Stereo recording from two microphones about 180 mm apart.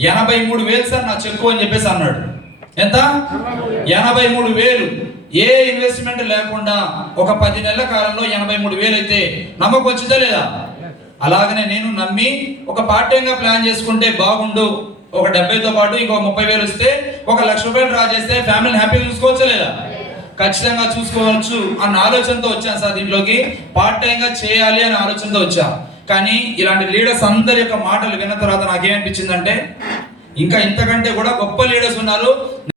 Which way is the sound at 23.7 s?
35° left (ahead or behind).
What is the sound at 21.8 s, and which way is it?
Speech, 35° left (ahead or behind).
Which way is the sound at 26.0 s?
35° left (ahead or behind).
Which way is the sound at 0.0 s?
35° left (ahead or behind).